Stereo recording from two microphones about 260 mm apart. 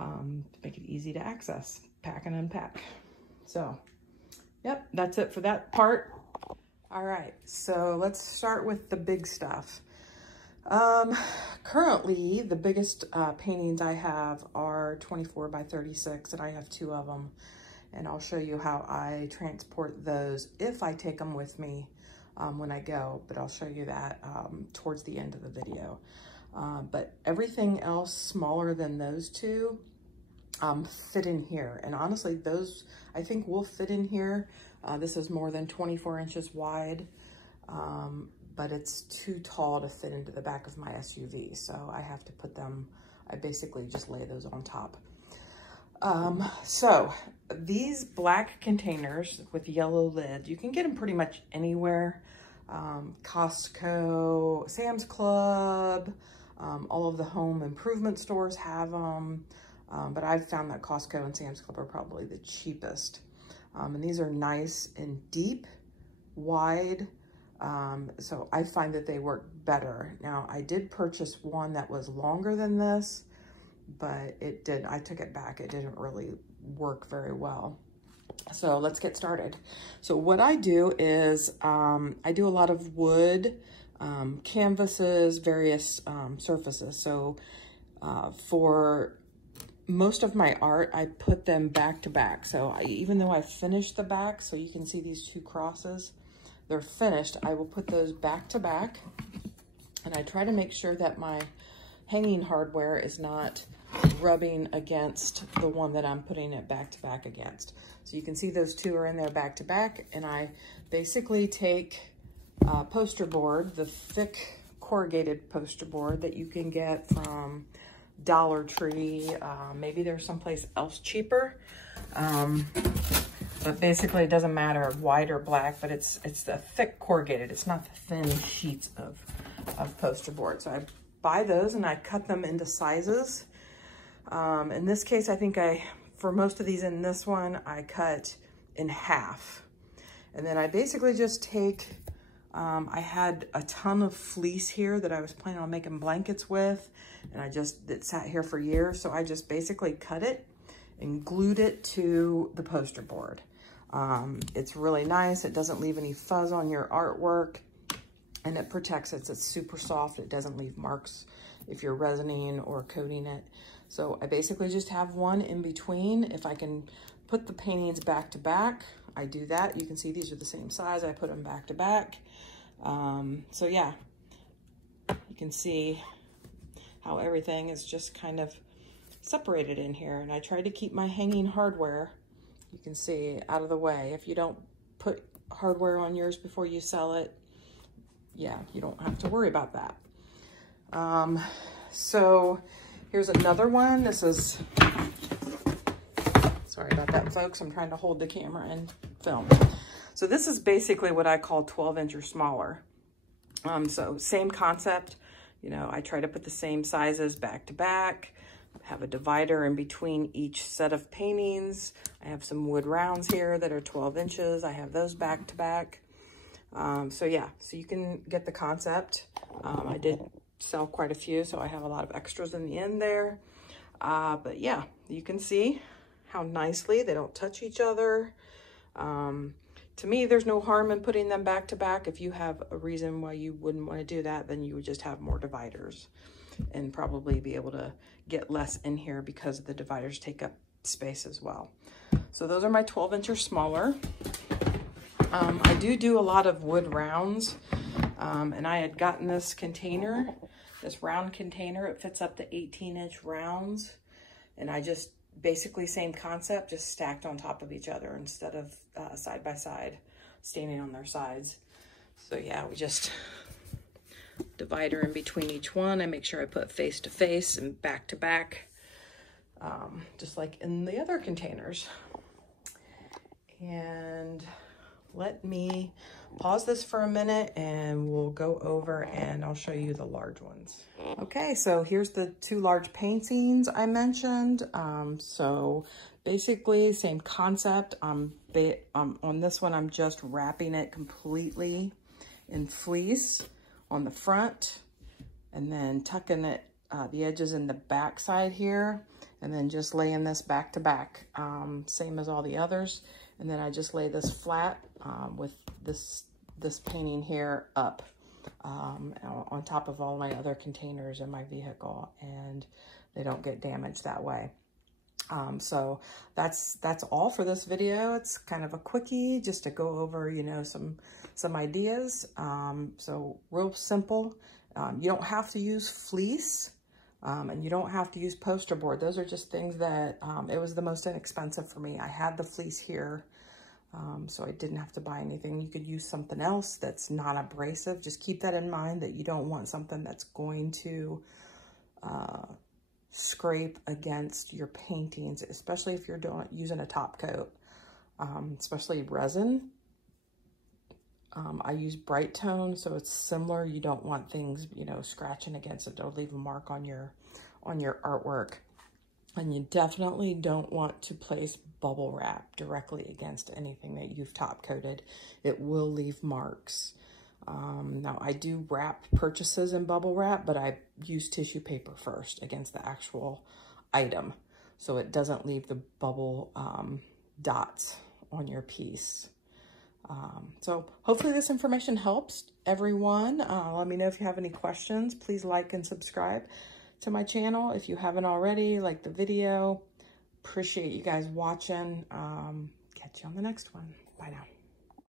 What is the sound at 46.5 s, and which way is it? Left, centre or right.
Speech, centre.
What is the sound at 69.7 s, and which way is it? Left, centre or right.
Speech, centre.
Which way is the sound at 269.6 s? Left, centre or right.
Centre.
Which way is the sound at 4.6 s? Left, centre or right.
Centre.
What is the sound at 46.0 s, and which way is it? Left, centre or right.
A woman's voice, centre.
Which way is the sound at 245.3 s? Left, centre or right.
Centre.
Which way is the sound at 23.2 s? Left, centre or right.
Centre.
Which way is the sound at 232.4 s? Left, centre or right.
Centre.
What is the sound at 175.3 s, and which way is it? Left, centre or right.
A woman's voice, right.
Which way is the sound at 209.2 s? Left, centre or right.
Centre.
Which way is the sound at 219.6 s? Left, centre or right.
Centre.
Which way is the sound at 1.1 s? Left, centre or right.
Centre.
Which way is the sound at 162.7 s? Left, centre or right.
Centre.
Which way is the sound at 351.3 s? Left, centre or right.
Centre.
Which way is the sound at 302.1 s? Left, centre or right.
Centre.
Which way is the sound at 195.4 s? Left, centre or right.
Centre.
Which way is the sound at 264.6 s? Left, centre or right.
Centre.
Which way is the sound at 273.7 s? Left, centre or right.
Centre.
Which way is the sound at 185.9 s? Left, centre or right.
Right.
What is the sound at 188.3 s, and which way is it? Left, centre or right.
Speech, right.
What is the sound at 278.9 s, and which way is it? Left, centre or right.
A woman's voice, centre.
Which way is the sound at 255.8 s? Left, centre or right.
Centre.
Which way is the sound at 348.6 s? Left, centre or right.
Centre.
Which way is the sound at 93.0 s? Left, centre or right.
Right.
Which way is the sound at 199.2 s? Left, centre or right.
Centre.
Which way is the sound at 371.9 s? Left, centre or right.
Centre.